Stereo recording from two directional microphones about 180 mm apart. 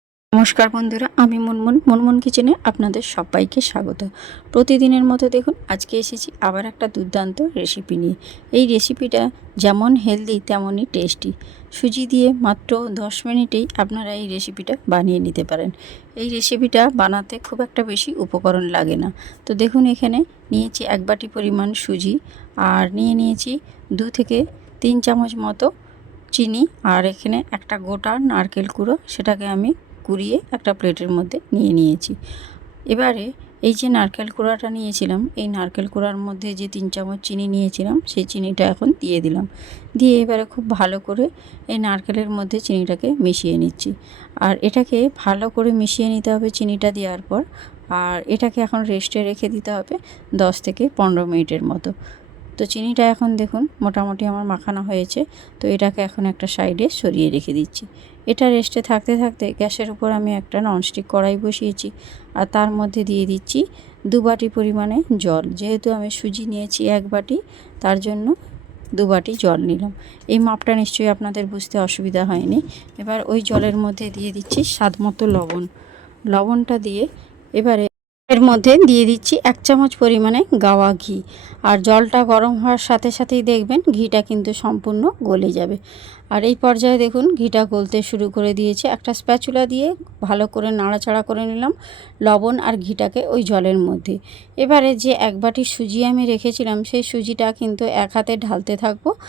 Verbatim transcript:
নমস্কার বন্ধুরা, আমি মুনমুন মুনমুন কিচেনে আপনাদের সবাইকে স্বাগত। প্রতিদিনের মতো দেখুন আজকে এসেছি আবার একটা দুর্দান্ত রেসিপি নিয়ে। এই রেসিপিটা যেমন হেলদি তেমনই টেস্টি। সুজি দিয়ে মাত্র দশ মিনিটেই আপনারা এই রেসিপিটা বানিয়ে নিতে পারেন। এই রেসিপিটা বানাতে খুব একটা বেশি উপকরণ লাগে না। তো দেখুন এখানে নিয়েছি এক বাটি পরিমাণ সুজি, আর নিয়ে নিয়েছি দু থেকে তিন চামচ মতো চিনি, আর এখানে একটা গোটা নারকেল কুড়ো, সেটাকে আমি কুড়িয়ে একটা প্লেটের মধ্যে নিয়ে নিয়েছি। এবারে এই যে নারকেল কুড়াটা নিয়েছিলাম, এই নারকেল কুড়ার মধ্যে যে তিন চামচ চিনি নিয়েছিলাম সেই চিনিটা এখন দিয়ে দিলাম। দিয়ে এবারে খুব ভালো করে এই নারকেলের মধ্যে চিনিটাকে মিশিয়ে নিচ্ছি। আর এটাকে ভালো করে মিশিয়ে নিতে হবে চিনিটা দেওয়ার পর। আর এটাকে এখন রেস্টে রেখে দিতে হবে দশ থেকে পনেরো মিনিটের মতো। তো চিনিটা এখন দেখুন মোটামুটি আমার মাখানো হয়েছে। তো এটাকে এখন একটা সাইডে সরিয়ে রেখে দিচ্ছি। এটা রেস্টে থাকতে থাকতে গ্যাসের উপর আমি একটা ননস্টিক কড়াই বসিয়েছি, আর তার মধ্যে দিয়ে দিচ্ছি দু বাটি পরিমাণে জল। যেহেতু আমি সুজি নিয়েছি এক বাটি, তার জন্য দু বাটি জল নিলাম। এই মাপটা নিশ্চয়ই আপনাদের বুঝতে অসুবিধা হয়নি। এবার ওই জলের মধ্যে দিয়ে দিচ্ছি স্বাদ মতো লবণ। লবণটা দিয়ে এবারে এর মধ্যে দিয়ে দিচ্ছি এক চামচ পরিমাণে গাওয়া ঘি। আর জলটা গরম হওয়ার সাথে সাথেই দেখবেন ঘিটা কিন্তু সম্পূর্ণ গলে যাবে। আর এই পর্যায়ে দেখুন ঘিটা গলতে শুরু করে দিয়েছে। একটা স্প্যাচুলা দিয়ে ভালো করে নাড়াচাড়া করে নিলাম লবণ আর ঘিটাকে ওই জলের মধ্যে। এবারে যে এক বাটি সুজি আমি রেখেছিলাম সেই সুজিটা কিন্তু এক হাতে ঢালতে থাকবো,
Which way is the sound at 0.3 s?
40° right (ahead or behind).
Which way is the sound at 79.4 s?
35° right (ahead or behind).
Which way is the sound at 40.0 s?
35° right (ahead or behind).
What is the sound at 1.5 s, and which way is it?
A woman's voice, 30° right (ahead or behind).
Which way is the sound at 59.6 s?
30° right (ahead or behind).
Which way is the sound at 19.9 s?
40° right (ahead or behind).